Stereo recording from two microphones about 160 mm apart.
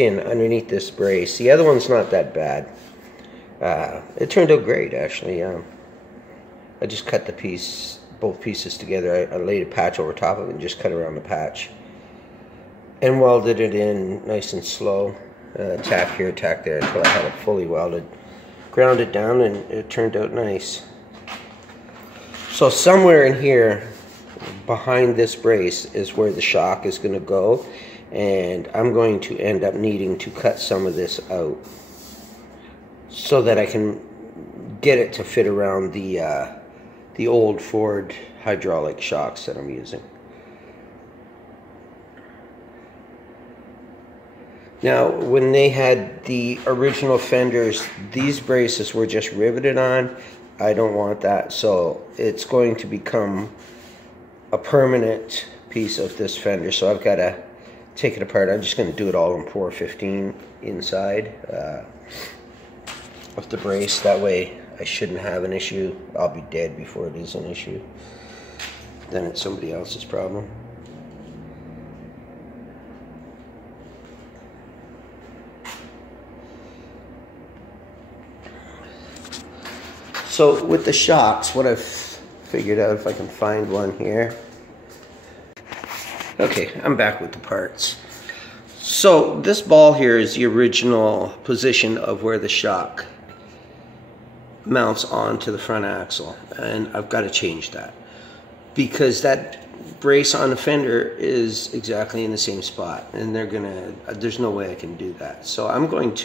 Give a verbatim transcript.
in underneath this brace. The other one's not that bad. Uh, it turned out great, actually. Um, I just cut the piece, both pieces together. I, I laid a patch over top of it and just cut around the patch. And welded it in nice and slow. Uh, tack here, tack there, until I had it fully welded. Ground it down, and it turned out nice. So somewhere in here, behind this brace, is where the shock is going to go. And I'm going to end up needing to cut some of this out so that I can get it to fit around the uh, the old Ford hydraulic shocks that I'm using. Now, when they had the original fenders, these braces were just riveted on. I don't want that, so it's going to become a permanent piece of this fender. So I've got to take it apart. I'm just going to do it all in four fifteen inside uh, of the brace. That way I shouldn't have an issue. I'll be dead before it is an issue. Then it's somebody else's problem. So with the shocks, what I've figured out, if I can find one here. Okay, I'm back with the parts. So this ball here is the original position of where the shock mounts onto the front axle, and I've got to change that because that brace on the fender is exactly in the same spot, and they're gonna, there's no way I can do that. So I'm going to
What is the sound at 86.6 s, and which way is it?
A man's voice, centre (ahead or behind).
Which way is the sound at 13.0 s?
5° left (ahead or behind).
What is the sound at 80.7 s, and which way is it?
Speech, 25° left (ahead or behind).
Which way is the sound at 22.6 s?
Centre (ahead or behind).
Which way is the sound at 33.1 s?
5° left (ahead or behind).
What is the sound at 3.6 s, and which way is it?
Speech, centre (ahead or behind).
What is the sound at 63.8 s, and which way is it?
Speech, centre (ahead or behind).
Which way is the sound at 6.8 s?
Centre (ahead or behind).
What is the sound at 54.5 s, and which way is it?
Speech, 5° left (ahead or behind).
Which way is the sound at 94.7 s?
5° left (ahead or behind).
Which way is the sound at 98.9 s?
Centre (ahead or behind).